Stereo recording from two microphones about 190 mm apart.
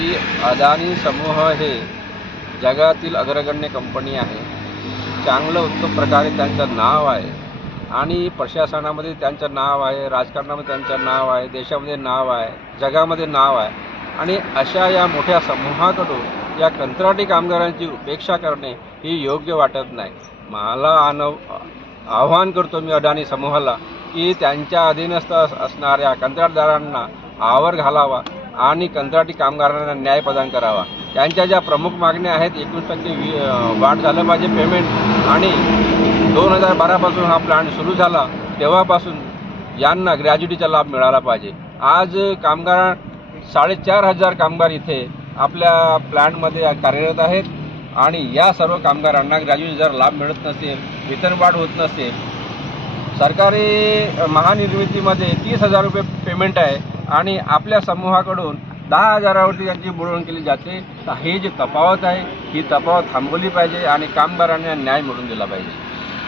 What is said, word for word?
की अदानी समूह हे जगातील अग्रगण्य कंपनी आहे. चांगलं उत्तम प्रकारे त्यांचं नाव आहे आणि प्रशासनामध्ये त्यांचं नाव आहे, राजकारणामध्ये त्यांचं नाव आहे, देशामध्ये नाव आहे, जगामध्ये नाव आहे. आणि अशा या मोठ्या समूहाकडून या कंत्राटी कामगारांची उपेक्षा करणे ही योग्य वाटत नाही. मला आनव आव्हान करतो मी अदानी समूहाला की त्यांच्या अधीनस्थ असणाऱ्या कंत्राटदारांना आवर घालावा आणि कंत्राटी कामगारांना न्याय प्रदान करावा. त्यांच्या ज्या प्रमुख मागण्या आहेत, एकोणीस टक्के वाढ झालं पाहिजे पेमेंट, आणि दोन हजार बारापासून हा प्लांट सुरू झाला तेव्हापासून यांना ग्रॅज्युटीचा लाभ मिळाला पाहिजे. आज कामगार साडेचार हजार कामगार इथे आपल्या प्लांटमध्ये कार्यरत आहेत आणि या सर्व कामगारांना ग्रॅज्युटी जर लाभ मिळत नसेल, वेतनवाढ होत नसेल, सरकारी महानिर्मितीमध्ये तीस हजार रुपये पेमेंट आहे आणि आपल्या समूहाकडून दहा हजारावरती त्यांची बोलवण केली जाते, तर हे जे तफावत आहे ही तफावत थांबवली पाहिजे आणि कामगारांना न्याय मिळवून दिला पाहिजे.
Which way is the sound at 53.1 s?
20° right (ahead or behind).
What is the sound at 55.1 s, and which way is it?
Speech, 35° right (ahead or behind).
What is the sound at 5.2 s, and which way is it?
Speech, centre (ahead or behind).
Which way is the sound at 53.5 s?
45° right (ahead or behind).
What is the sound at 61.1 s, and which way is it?
Speech, 25° left (ahead or behind).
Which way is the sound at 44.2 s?
5° right (ahead or behind).